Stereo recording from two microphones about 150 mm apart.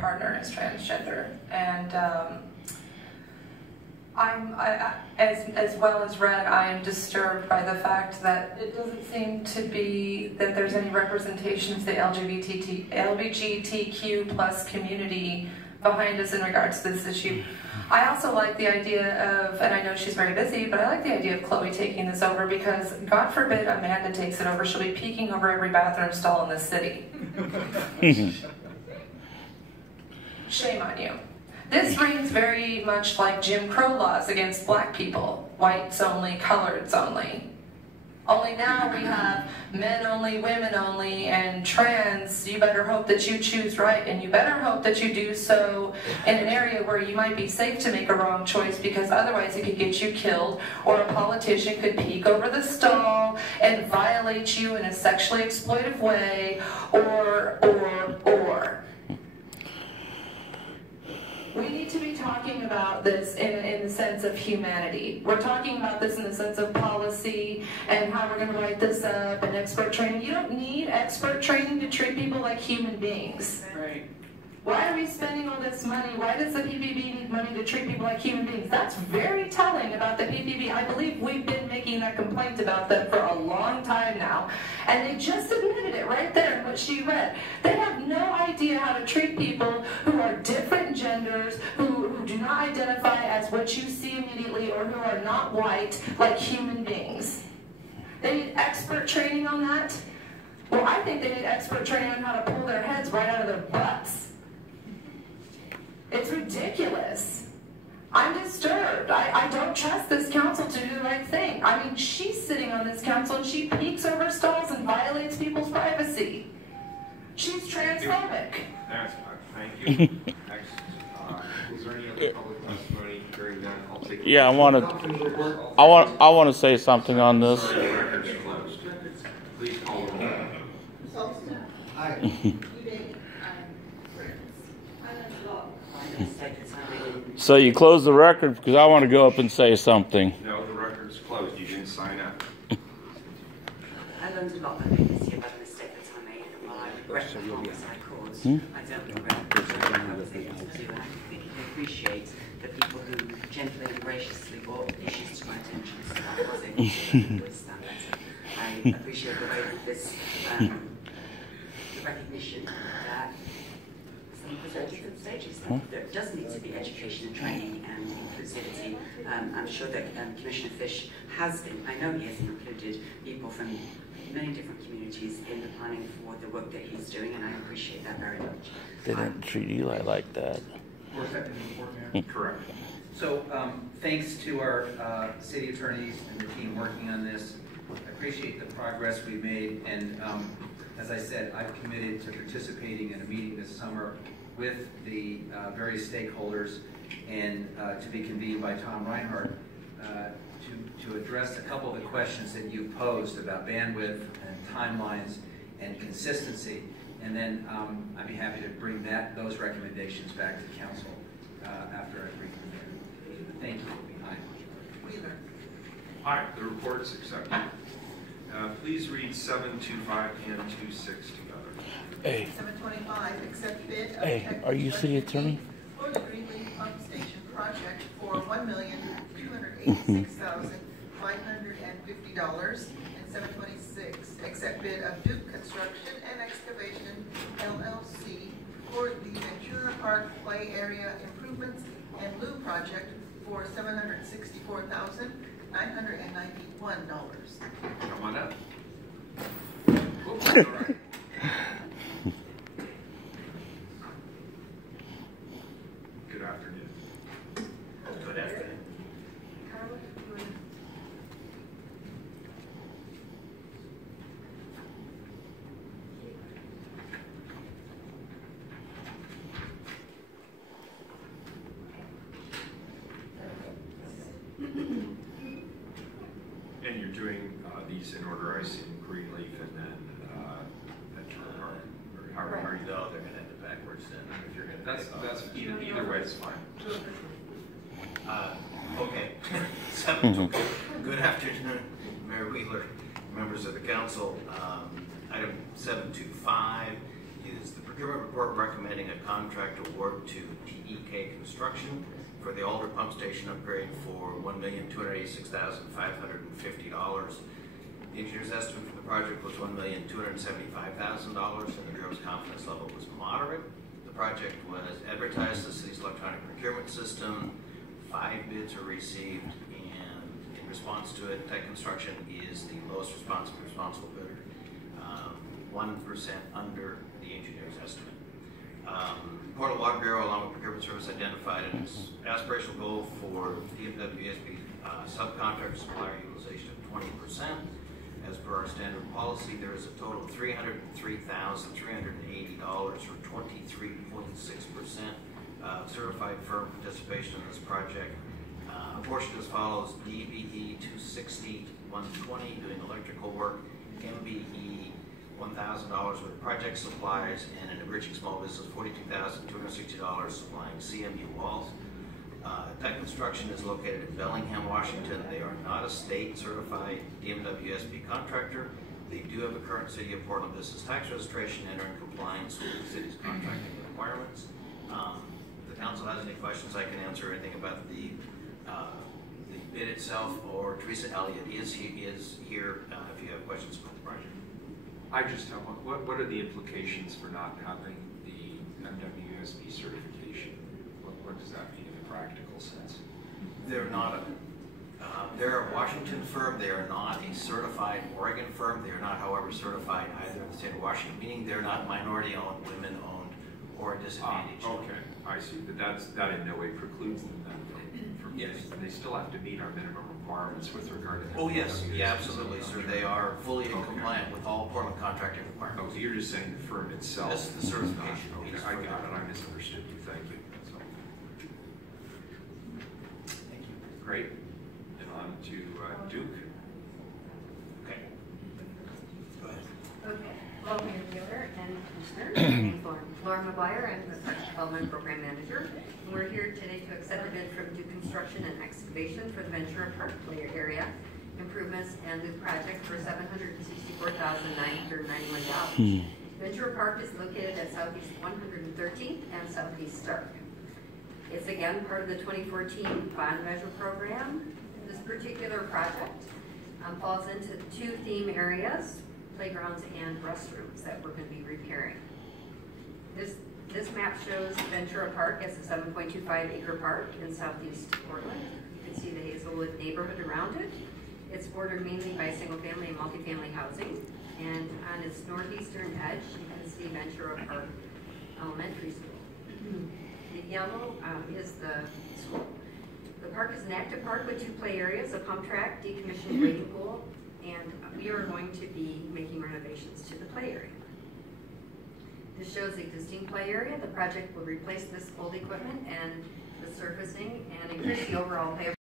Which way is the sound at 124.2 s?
40° left (ahead or behind).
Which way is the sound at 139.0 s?
60° left (ahead or behind).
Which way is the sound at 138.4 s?
40° left (ahead or behind).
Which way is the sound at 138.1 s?
25° left (ahead or behind).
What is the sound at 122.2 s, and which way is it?
Speech, 45° left (ahead or behind).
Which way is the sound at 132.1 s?
40° left (ahead or behind).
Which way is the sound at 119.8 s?
60° left (ahead or behind).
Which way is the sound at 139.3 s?
45° left (ahead or behind).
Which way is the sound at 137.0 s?
30° left (ahead or behind).